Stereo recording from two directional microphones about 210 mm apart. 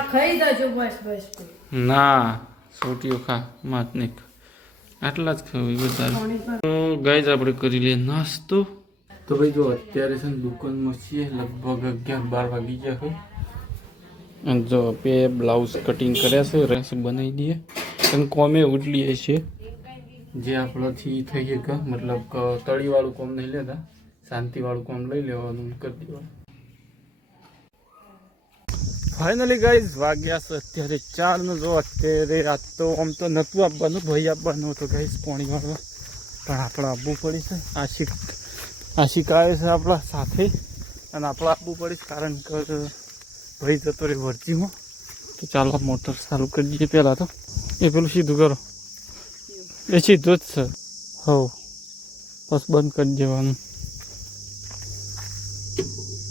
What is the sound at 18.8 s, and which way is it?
Speech, 5° right (ahead or behind).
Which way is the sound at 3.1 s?
20° right (ahead or behind).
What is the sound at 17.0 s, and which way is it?
Speech, 10° left (ahead or behind).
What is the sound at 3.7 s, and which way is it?
Speech, 5° right (ahead or behind).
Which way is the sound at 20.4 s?
5° right (ahead or behind).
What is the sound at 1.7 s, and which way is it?
Speech, 5° right (ahead or behind).